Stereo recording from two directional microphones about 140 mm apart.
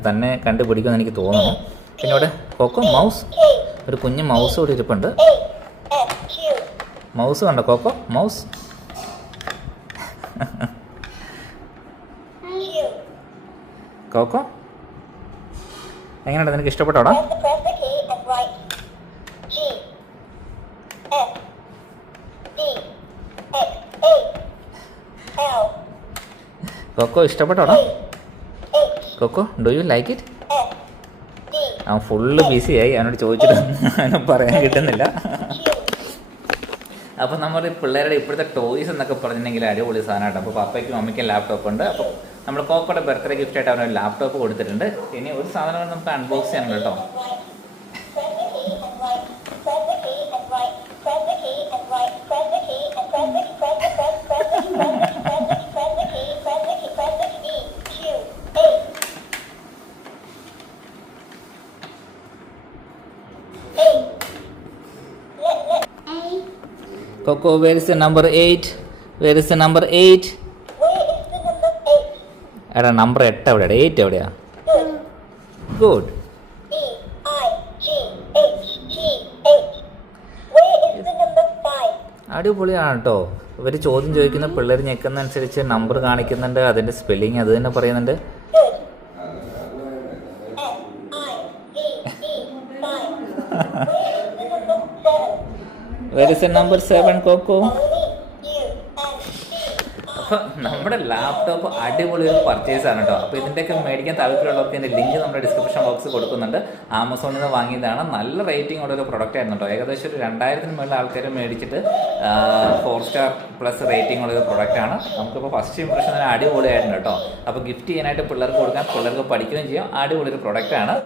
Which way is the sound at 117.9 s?
10° right (ahead or behind).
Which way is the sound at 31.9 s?
20° right (ahead or behind).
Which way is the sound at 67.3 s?
40° right (ahead or behind).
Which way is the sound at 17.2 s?
15° left (ahead or behind).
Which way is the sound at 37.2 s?
15° right (ahead or behind).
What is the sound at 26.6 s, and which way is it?
Speech, 25° right (ahead or behind).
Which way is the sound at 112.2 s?
15° right (ahead or behind).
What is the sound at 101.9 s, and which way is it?
A man's voice, 15° right (ahead or behind).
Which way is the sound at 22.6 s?
15° left (ahead or behind).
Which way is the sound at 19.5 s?
10° left (ahead or behind).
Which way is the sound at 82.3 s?
20° right (ahead or behind).